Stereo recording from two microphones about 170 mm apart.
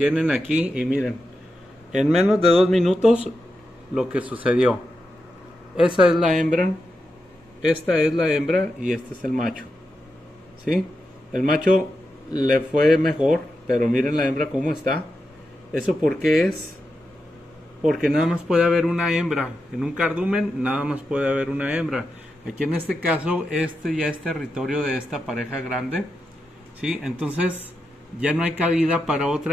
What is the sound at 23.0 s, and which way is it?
A man's voice, 5° right (ahead or behind).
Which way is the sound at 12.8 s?
Centre (ahead or behind).